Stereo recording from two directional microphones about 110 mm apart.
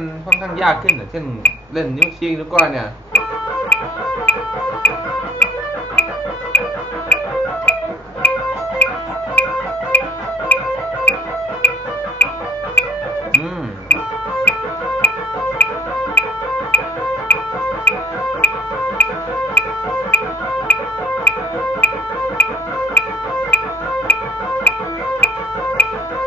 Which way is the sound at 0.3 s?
15° left (ahead or behind).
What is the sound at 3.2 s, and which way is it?
Music, 15° left (ahead or behind).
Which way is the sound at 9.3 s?
15° left (ahead or behind).